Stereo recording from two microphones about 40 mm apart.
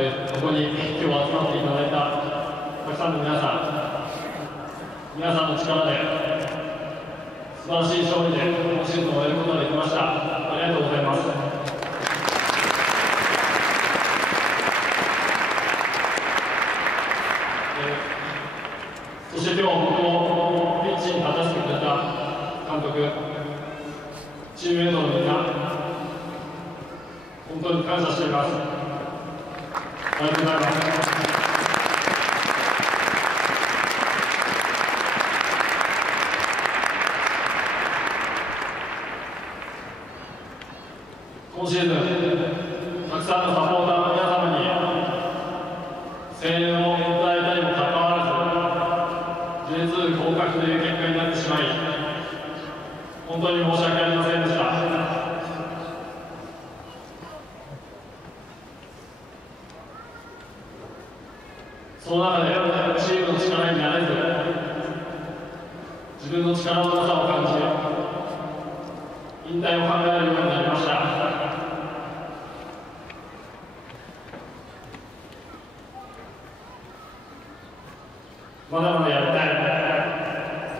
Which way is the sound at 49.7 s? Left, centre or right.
Centre.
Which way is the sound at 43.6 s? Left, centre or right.
Centre.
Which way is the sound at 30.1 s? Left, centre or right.
Centre.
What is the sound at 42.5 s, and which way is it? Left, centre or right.
Chant, right.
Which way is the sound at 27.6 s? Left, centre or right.
Centre.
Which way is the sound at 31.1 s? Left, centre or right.
Right.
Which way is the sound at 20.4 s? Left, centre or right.
Centre.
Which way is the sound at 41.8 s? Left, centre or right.
Centre.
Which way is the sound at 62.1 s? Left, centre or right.
Centre.